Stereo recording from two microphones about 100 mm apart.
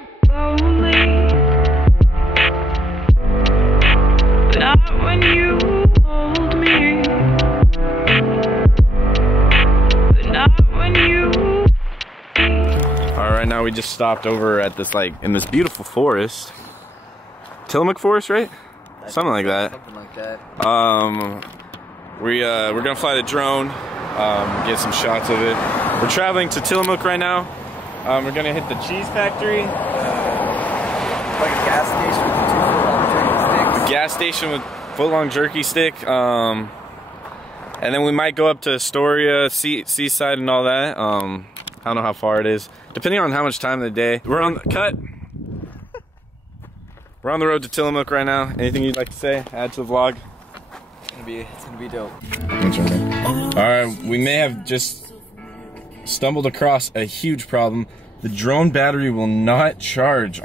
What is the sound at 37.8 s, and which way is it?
Speech, 5° left (ahead or behind).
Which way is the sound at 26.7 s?
10° left (ahead or behind).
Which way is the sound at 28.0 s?
10° left (ahead or behind).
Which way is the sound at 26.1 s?
Centre (ahead or behind).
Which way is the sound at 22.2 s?
Centre (ahead or behind).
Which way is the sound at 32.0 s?
15° left (ahead or behind).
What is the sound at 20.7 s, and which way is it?
Speech, 15° left (ahead or behind).